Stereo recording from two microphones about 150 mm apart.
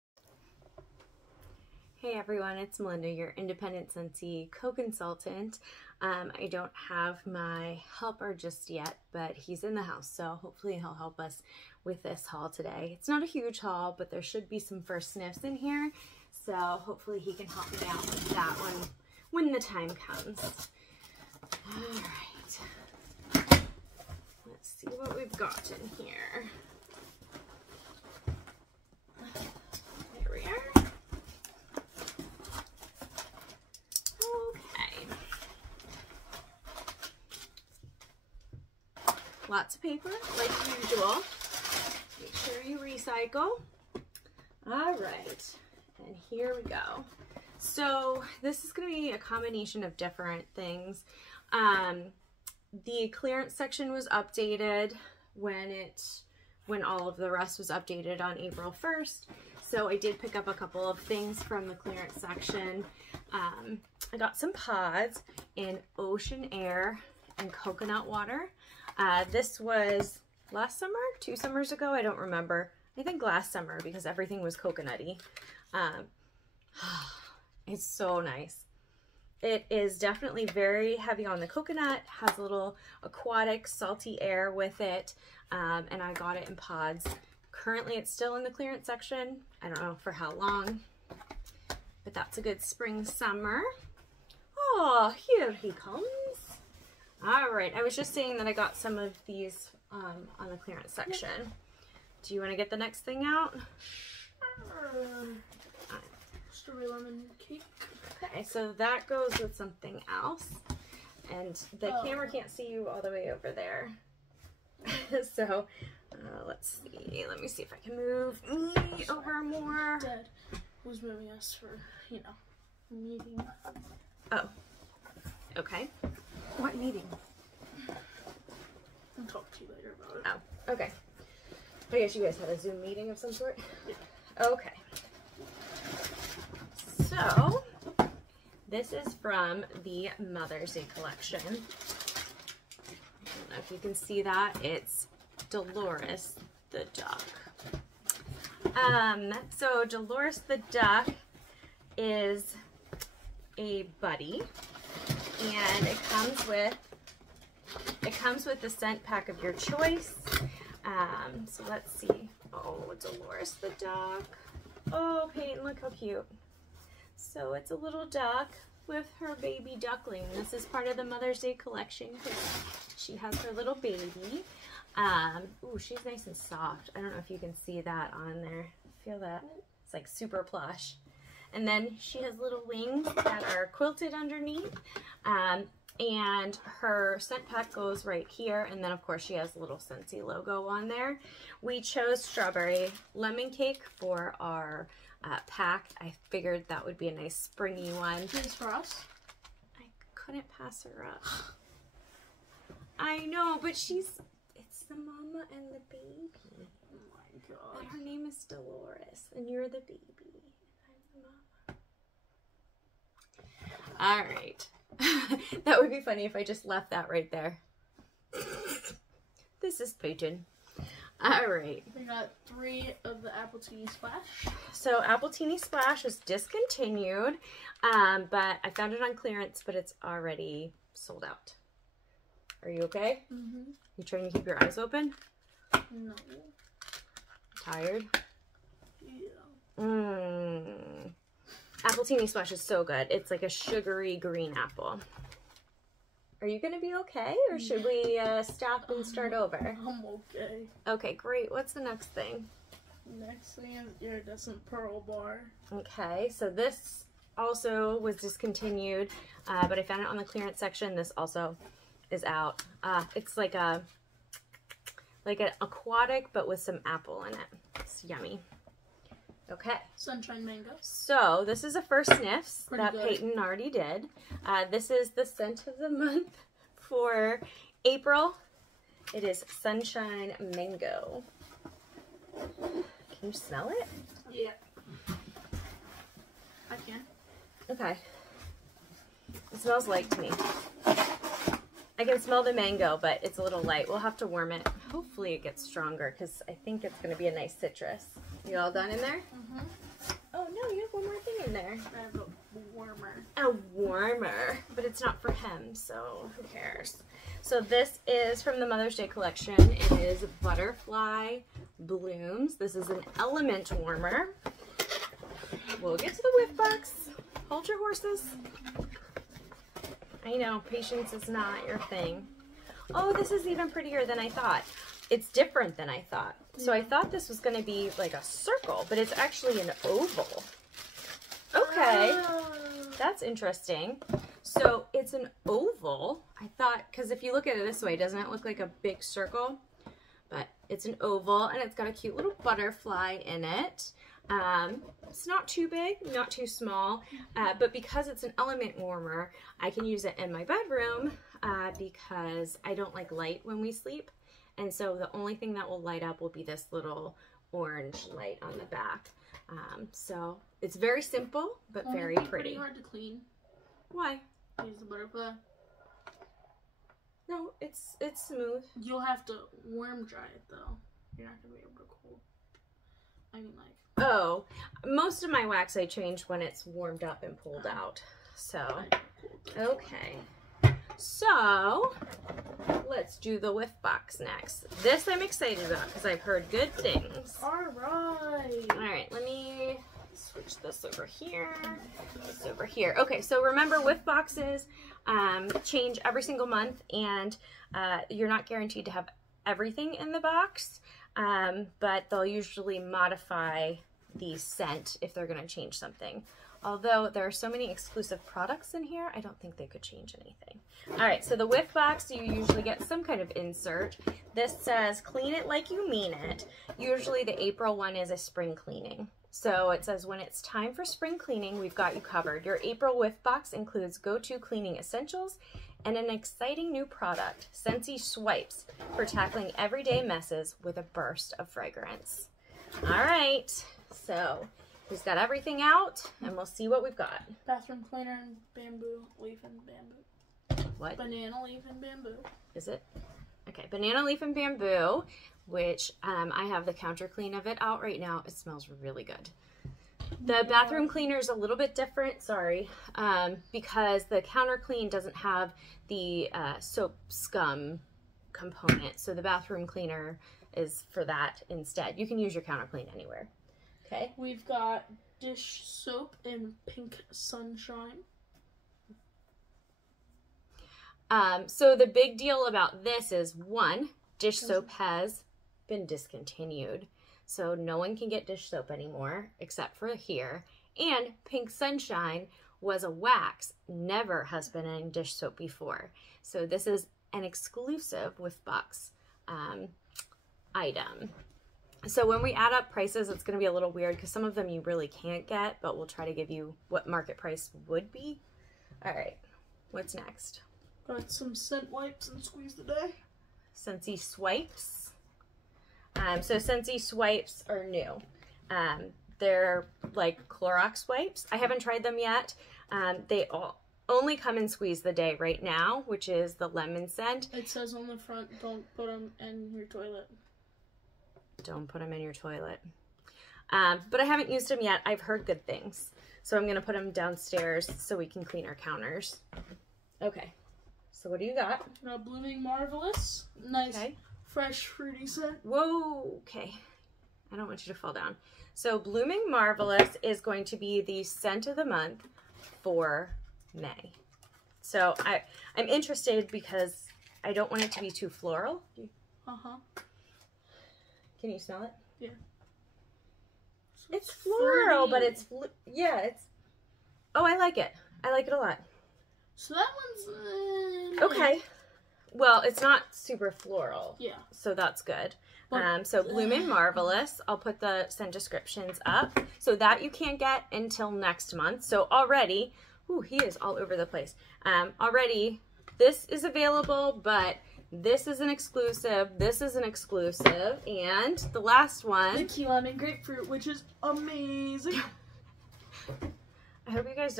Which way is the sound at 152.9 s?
Centre (ahead or behind).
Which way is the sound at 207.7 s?
Centre (ahead or behind).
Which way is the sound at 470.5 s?
Centre (ahead or behind).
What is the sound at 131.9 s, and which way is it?
Speech, 5° right (ahead or behind).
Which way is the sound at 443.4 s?
5° right (ahead or behind).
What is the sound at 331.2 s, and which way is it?
Dog, centre (ahead or behind).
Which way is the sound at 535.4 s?
5° left (ahead or behind).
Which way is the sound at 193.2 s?
Centre (ahead or behind).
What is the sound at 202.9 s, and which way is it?
Speech, centre (ahead or behind).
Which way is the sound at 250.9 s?
5° left (ahead or behind).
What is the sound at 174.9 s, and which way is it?
A woman's voice, centre (ahead or behind).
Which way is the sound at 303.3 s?
10° right (ahead or behind).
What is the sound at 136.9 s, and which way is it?
Speech, centre (ahead or behind).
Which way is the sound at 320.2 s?
Centre (ahead or behind).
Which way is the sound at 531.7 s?
25° right (ahead or behind).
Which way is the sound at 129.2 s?
25° right (ahead or behind).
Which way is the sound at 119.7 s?
Centre (ahead or behind).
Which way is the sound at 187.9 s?
Centre (ahead or behind).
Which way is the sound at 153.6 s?
5° left (ahead or behind).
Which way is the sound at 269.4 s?
Centre (ahead or behind).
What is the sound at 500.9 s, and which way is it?
Speech, 25° right (ahead or behind).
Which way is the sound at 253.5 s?
30° right (ahead or behind).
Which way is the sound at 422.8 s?
Centre (ahead or behind).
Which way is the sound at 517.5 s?
25° right (ahead or behind).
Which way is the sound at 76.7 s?
Centre (ahead or behind).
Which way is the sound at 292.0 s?
Centre (ahead or behind).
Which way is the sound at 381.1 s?
Centre (ahead or behind).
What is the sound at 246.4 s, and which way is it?
Speech, 5° right (ahead or behind).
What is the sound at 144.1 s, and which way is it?
A woman's voice, centre (ahead or behind).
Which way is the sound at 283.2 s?
Centre (ahead or behind).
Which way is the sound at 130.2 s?
Centre (ahead or behind).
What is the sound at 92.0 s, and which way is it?
Speech, centre (ahead or behind).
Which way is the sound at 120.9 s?
25° right (ahead or behind).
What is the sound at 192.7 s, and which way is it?
Speech, 10° right (ahead or behind).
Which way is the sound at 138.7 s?
Centre (ahead or behind).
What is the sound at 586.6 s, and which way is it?
A woman's voice, 5° left (ahead or behind).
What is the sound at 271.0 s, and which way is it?
Speech, 5° left (ahead or behind).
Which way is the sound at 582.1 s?
20° right (ahead or behind).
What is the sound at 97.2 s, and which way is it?
A woman's voice, 10° right (ahead or behind).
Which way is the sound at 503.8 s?
5° left (ahead or behind).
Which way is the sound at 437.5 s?
25° right (ahead or behind).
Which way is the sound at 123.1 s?
15° right (ahead or behind).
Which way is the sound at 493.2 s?
Centre (ahead or behind).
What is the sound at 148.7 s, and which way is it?
A woman's voice, 5° left (ahead or behind).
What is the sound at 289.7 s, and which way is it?
Speech, 5° left (ahead or behind).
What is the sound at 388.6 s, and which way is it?
Speech, centre (ahead or behind).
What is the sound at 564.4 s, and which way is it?
A woman's voice, centre (ahead or behind).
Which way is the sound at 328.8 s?
5° right (ahead or behind).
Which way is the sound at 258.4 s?
5° left (ahead or behind).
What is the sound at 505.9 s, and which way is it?
Speech, centre (ahead or behind).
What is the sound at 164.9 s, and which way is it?
A woman's voice, centre (ahead or behind).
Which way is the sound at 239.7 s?
Centre (ahead or behind).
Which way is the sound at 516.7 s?
Centre (ahead or behind).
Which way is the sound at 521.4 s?
Centre (ahead or behind).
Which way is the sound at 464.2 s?
25° right (ahead or behind).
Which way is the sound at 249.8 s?
25° right (ahead or behind).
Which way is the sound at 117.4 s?
Centre (ahead or behind).